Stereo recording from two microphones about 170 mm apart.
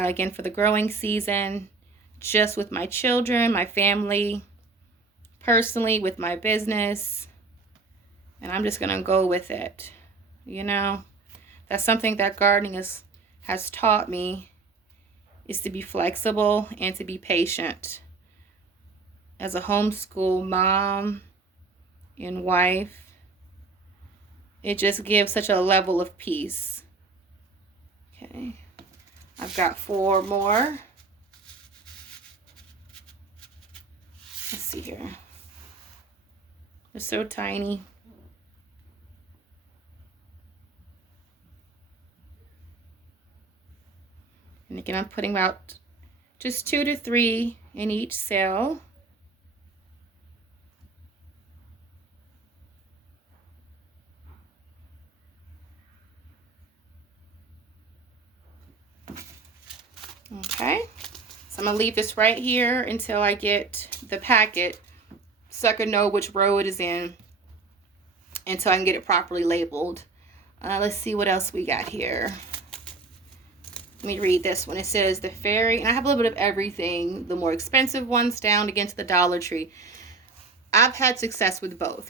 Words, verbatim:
again for the growing season, just with my children, my family, personally with my business. And I'm just going to go with it. You know, that's something that gardening is, has taught me, is to be flexible and to be patient. As a homeschool mom and wife, it just gives such a level of peace. Okay, I've got four more. Let's see here. They're so tiny. And again, I'm putting out just two to three in each cell. Okay, so I'm going to leave this right here until I get the packet so I can know which row it is in, until I can get it properly labeled. Uh, let's see what else we got here. Let me read this one. It says the fairy, and I have a little bit of everything, the more expensive ones down against the Dollar Tree. I've had success with both.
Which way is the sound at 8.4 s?
15° left (ahead or behind).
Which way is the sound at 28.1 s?
10° left (ahead or behind).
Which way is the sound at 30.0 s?
35° right (ahead or behind).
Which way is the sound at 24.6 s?
10° left (ahead or behind).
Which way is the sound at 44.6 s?
10° left (ahead or behind).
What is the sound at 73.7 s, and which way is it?
A woman's voice, 10° left (ahead or behind).